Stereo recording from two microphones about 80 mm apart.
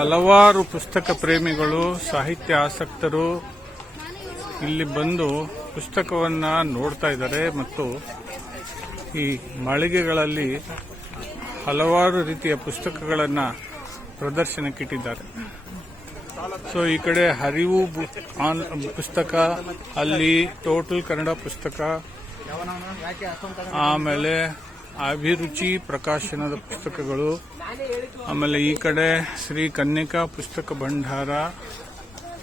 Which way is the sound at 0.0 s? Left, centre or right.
Centre.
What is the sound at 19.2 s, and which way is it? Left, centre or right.
A man's voice, centre.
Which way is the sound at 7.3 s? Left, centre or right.
Centre.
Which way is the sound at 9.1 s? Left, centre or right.
Right.